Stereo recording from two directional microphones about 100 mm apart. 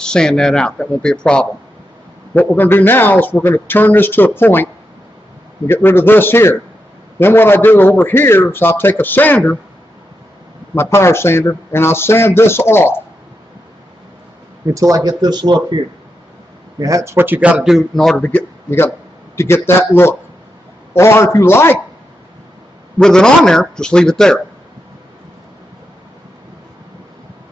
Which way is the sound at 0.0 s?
5° left (ahead or behind).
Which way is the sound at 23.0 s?
5° left (ahead or behind).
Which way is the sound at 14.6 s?
35° right (ahead or behind).